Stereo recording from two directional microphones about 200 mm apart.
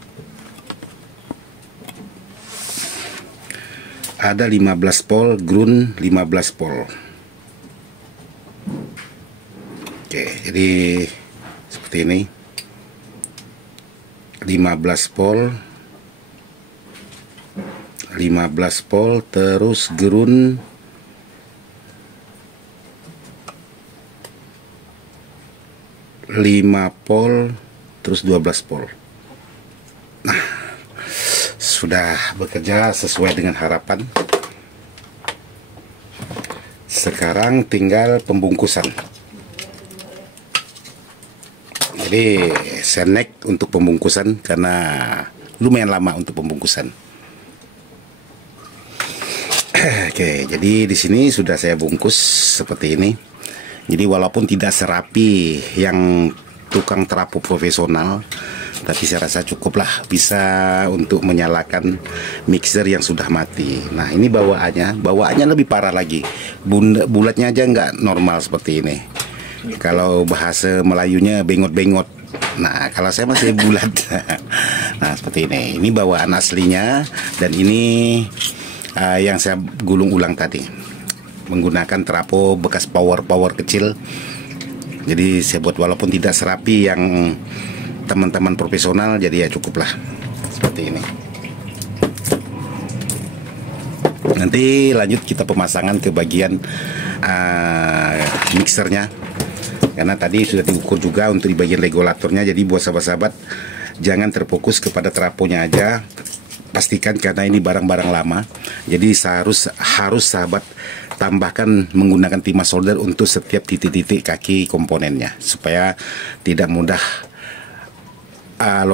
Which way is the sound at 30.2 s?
60° right (ahead or behind).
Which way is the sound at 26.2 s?
60° right (ahead or behind).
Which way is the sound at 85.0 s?
50° right (ahead or behind).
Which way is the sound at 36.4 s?
60° right (ahead or behind).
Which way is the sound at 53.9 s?
40° right (ahead or behind).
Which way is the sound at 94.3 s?
60° right (ahead or behind).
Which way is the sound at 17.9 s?
60° right (ahead or behind).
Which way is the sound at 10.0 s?
60° right (ahead or behind).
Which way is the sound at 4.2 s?
55° right (ahead or behind).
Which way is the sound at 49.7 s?
55° right (ahead or behind).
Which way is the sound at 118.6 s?
55° right (ahead or behind).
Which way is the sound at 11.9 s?
60° right (ahead or behind).